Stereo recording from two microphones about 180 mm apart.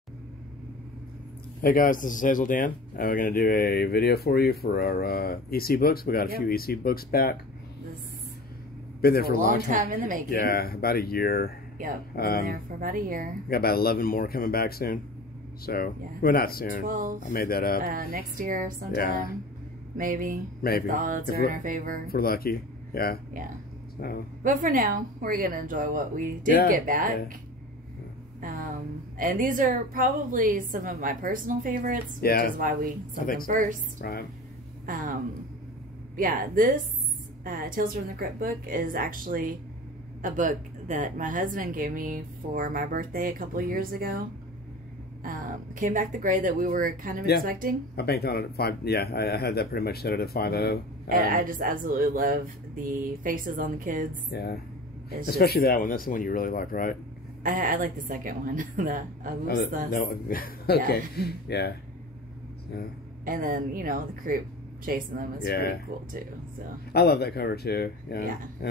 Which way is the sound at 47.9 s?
60° left (ahead or behind).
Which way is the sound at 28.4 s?
50° right (ahead or behind).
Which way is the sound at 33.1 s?
50° left (ahead or behind).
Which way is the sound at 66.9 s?
60° left (ahead or behind).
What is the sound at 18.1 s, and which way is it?
Speech, 50° right (ahead or behind).